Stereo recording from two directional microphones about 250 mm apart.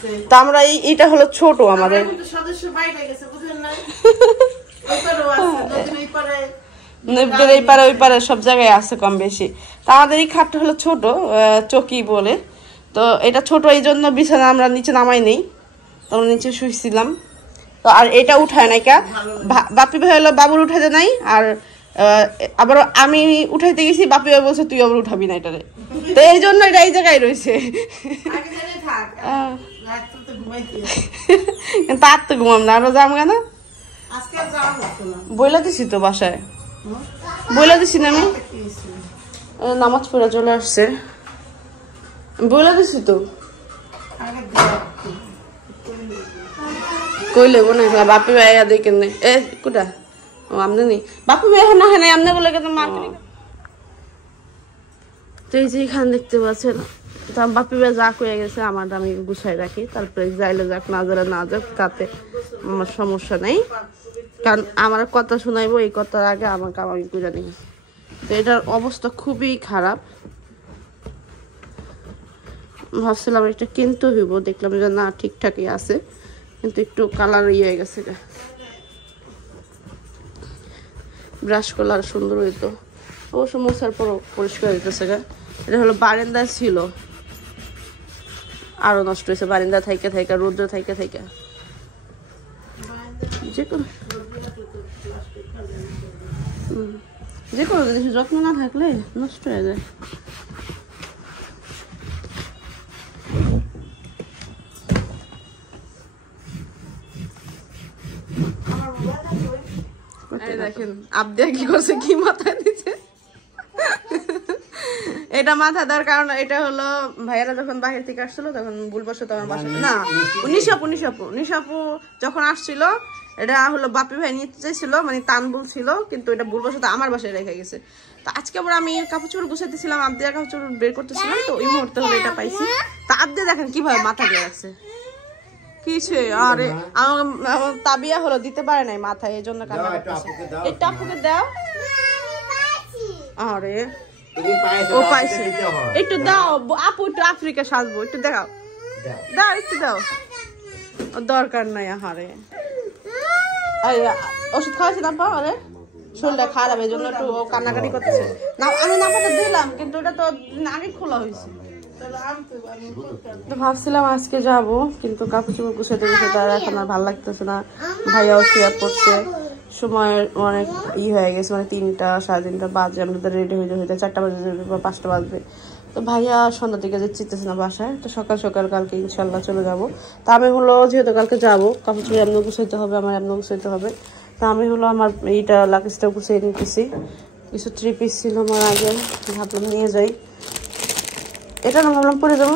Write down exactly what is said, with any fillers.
তা আমরা এইটা হলো ছোট আমাদের সদস্য বাইরে গেছে বুঝেন না ওই পারে আছে নদীর ওই পারে নদীর এই পারে ওই পারে সব জায়গায় আছে কম বেশি তা আমাদের এই খাটটা হলো ছোট চকি বলে তো এটা ছোট এই জন্য বিছানা আমরা নিচে নামাই নেই আমরা নিচে শুইছিলাম তো আর এটা উঠায় নাই কা বাপি ভাই হলো বাবুর উঠাতে নাই আর আবার আমি উঠাইতে গেছি বাপি ভাই বলছে তুই আবার উঠাবি না এটারে তো এই জন্য এটা এই জায়গায় রয়েছে তার তো ঘুমাম না আরো যাম কেন বইলা দিছি তো বাসায় বইলা দিছি না আমি নামাজ পড়া চলে আসছে বইলা দিছি তো কইলে বোনা বাপি ভাই দেখেন এ কোটা ও আমনে নেই বাপি ভাই না হয় না আমনে বলে কেন মার্কেটিং তো এই যে এখান দেখতে পাচ্ছেন তা বাপি ভাই যা কয়ে গেছে আমার আমি গুছাই রাখি তারপরে যাইলে যাক না যারা না যাক তাতে আমার সমস্যা নেই কারণ আমার কথা শোনাইবো এই কথার আগে আমার কাম আমি করে নিই তো এটার অবস্থা খুবই খারাপ ভাবছিলাম একটা কিনতে হইব দেখলাম যে না ঠিকঠাকই আছে কিন্তু একটু কালার ইয়ে হয়ে গেছে ব্রাশ করলে আর সুন্দর হইতো অবশ্য মোছার পরও পরিষ্কার হইতেছে গা এটা হলো বারান্দায় ছিল আরো নষ্ট হয়েছে বারান্দা থাইকা থাইকা রোদ্র থাইকা থাইকা যে কোনো যে কোনো জিনিস যত্ন না থাকলে নষ্ট হয়ে যায় দেখেন আবদিয়া কি করছে কি মাথায় দিচ্ছে এটা মাথা দেওয়ার কারণ এটা হলো ভাইয়ারা যখন বাহির থেকে আসছিল তখন ভুলবশত আমার বাসায় না নিশাপু নিশাপু নিশাপু যখন আসছিল এটা হলো বাপি ভাই নিতে চাইছিল মানে তানবুল ছিল কিন্তু এটা ভুলবশত আমার বাসায় রেখে গেছে তো আজকে আবার আমি কাপড় চোপড় গুছাইতেছিলাম আবদিয়ার কাপড় চোপড় বের করতেছিলাম তো ওই মুহূর্তে হলো এটা পাইছি তা আবদিয়া দেখেন কিভাবে মাথা দিয়ে রাখছে কিছে আরে আমার তাবিয়া হলো দিতে পারে নাই মাথায় এই জন্য কান্না করতেছে এই টাপুকে দাও আরে ও পাইছে একটু দাও আপু একটু আফ্রিকা সাজবো একটু দেখাও দাও একটু দাও দরকার নাই আরে ওষুধ খাওয়াইছে না পাও আরে শরীরটা খারাপ এই জন্য একটু কান্নাকাটি করতেছে না আমি নাপাটা দিলাম কিন্তু এটা তো আগে খোলা হয়েছে তো ভাবছিলাম আজকে যাব কিন্তু কাপড় চোপড় গুছাতে গুছাতে আর এখন আর ভালো লাগতেছে না ভাইয়াও শুয়ে পড়ছে সময়ের অনেক ই হয়ে গেছে মানে তিনটা সাড়ে তিনটা বাজে আমাদের রেডি হইতে হইতে চারটা বাজে বা পাঁচটা বাজবে তো ভাইয়া সন্ধ্যার দিকে যেতেছে না বাসায় তো সকাল সকাল কালকে ইনশাল্লাহ চলে যাবো তা আমি হলো যেহেতু কালকে যাবো কাপড় চোপড় এমন গুছাইতে হবে আমার এমন গুছাইতে হবে তা আমি হলো আমার এইটা লাগেজটা গুছিয়ে নিতেছি কিছু থ্রি পিস ছিল আমার আগে ভাবলাম নিয়ে যাই এটা না ভাবলাম পরে যাবো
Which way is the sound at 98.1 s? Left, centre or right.
Right.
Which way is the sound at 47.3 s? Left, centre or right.
Centre.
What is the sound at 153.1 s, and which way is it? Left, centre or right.
Baby cry, centre.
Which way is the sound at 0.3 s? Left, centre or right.
Centre.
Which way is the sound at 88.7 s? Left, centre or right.
Centre.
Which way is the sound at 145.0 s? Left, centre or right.
Centre.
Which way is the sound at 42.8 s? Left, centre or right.
Centre.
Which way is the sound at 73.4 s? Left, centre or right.
Right.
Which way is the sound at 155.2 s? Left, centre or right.
Centre.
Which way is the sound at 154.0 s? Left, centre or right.
Centre.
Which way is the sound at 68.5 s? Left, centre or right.
Right.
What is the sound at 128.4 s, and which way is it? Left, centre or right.
A woman's voice, centre.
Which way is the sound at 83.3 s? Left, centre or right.
Right.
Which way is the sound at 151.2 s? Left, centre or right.
Centre.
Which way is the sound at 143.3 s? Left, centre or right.
Centre.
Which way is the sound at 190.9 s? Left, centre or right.
Left.